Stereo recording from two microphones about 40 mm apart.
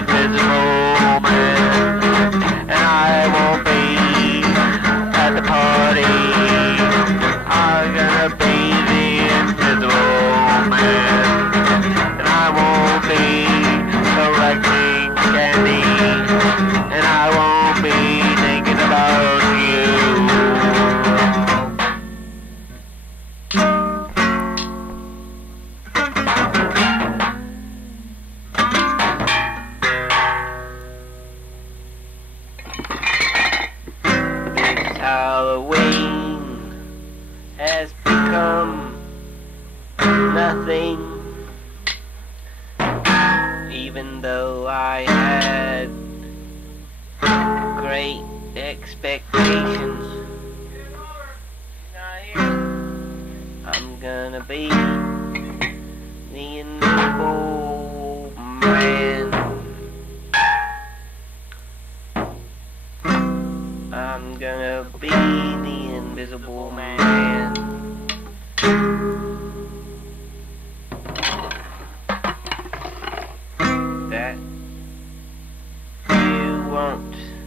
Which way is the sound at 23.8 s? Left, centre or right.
Right.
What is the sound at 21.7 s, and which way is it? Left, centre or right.
Music, right.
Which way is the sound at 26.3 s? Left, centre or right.
Right.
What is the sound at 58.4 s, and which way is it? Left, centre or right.
Music, centre.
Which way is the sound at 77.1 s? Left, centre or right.
Centre.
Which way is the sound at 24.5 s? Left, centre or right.
Right.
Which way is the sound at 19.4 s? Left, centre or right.
Right.